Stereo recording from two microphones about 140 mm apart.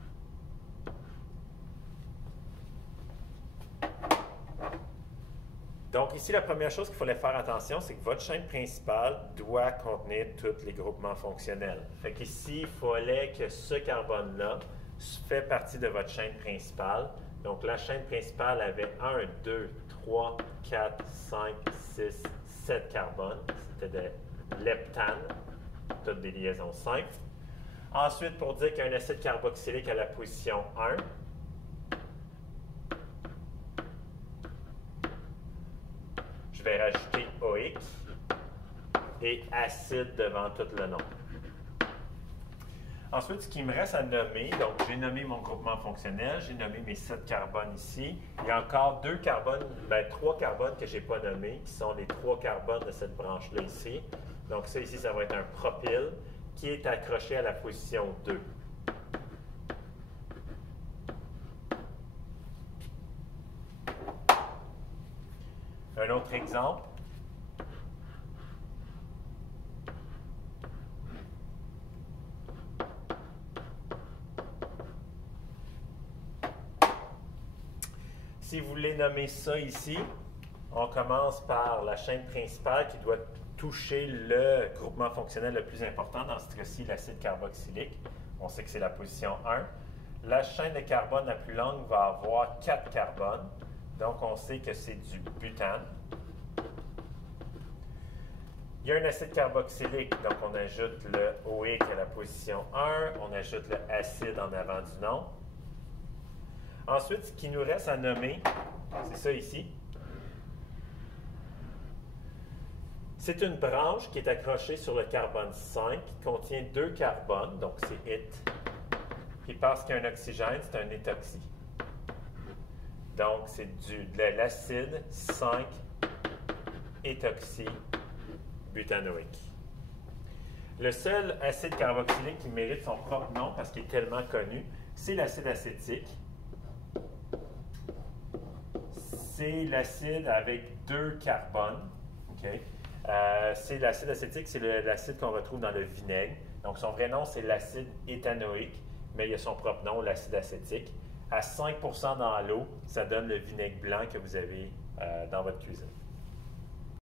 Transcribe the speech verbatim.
Donc ici, la première chose qu'il fallait faire attention, c'est que votre chaîne principale doit contenir tous les groupements fonctionnels. Fait qu'ici, il fallait que ce carbone-là fait partie de votre chaîne principale. Donc la chaîne principale avait un, deux, trois, quatre, cinq, six, sept carbones. C'était de l'heptane, toutes des liaisons simples. Ensuite, pour dire qu'il y a un acide carboxylique à la position un, je vais rajouter O X et acide devant tout le nom. Ensuite, ce qui me reste à nommer, donc j'ai nommé mon groupement fonctionnel, j'ai nommé mes sept carbones ici. Il y a encore deux carbones, ben, trois carbones que je n'ai pas nommés, qui sont les trois carbones de cette branche-là ici. Donc ça ici, ça va être un propyle qui est accroché à la position deux. Un autre exemple. Si vous voulez nommer ça ici, on commence par la chaîne principale qui doit toucher le groupement fonctionnel le plus important, dans ce cas-ci l'acide carboxylique. On sait que c'est la position un. La chaîne de carbone la plus longue va avoir quatre carbones. Donc, on sait que c'est du butane. Il y a un acide carboxylique, donc on ajoute le O X à la position un, on ajoute le acide en avant du nom. Ensuite, ce qui nous reste à nommer, c'est ça ici. C'est une branche qui est accrochée sur le carbone cinq, qui contient deux carbones, donc c'est it. Puis parce qu'il y a un oxygène, c'est un étoxy. Donc, c'est de l'acide cinq étoxy butanoïque. Le seul acide carboxylique qui mérite son propre nom, parce qu'il est tellement connu, c'est l'acide acétique. C'est l'acide avec deux carbones. Okay? Euh, c'est l'acide acétique, c'est l'acide qu'on retrouve dans le vinaigre. Donc, son vrai nom, c'est l'acide éthanoïque, mais il a son propre nom, l'acide acétique. À cinq pour cent dans l'eau, ça donne le vinaigre blanc que vous avez euh, dans votre cuisine.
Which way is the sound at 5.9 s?
40° left (ahead or behind).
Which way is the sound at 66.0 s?
20° left (ahead or behind).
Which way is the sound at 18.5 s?
10° left (ahead or behind).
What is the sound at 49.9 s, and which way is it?
A man's voice, 15° left (ahead or behind).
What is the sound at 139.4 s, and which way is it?
Speech, 25° right (ahead or behind).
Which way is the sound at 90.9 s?
20° left (ahead or behind).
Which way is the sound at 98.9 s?
20° left (ahead or behind).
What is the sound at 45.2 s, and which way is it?
A man's voice, 20° left (ahead or behind).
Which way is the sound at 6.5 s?
20° left (ahead or behind).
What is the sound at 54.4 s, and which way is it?
A man's voice, 20° left (ahead or behind).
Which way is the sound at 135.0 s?
25° right (ahead or behind).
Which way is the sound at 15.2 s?
20° left (ahead or behind).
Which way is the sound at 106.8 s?
20° left (ahead or behind).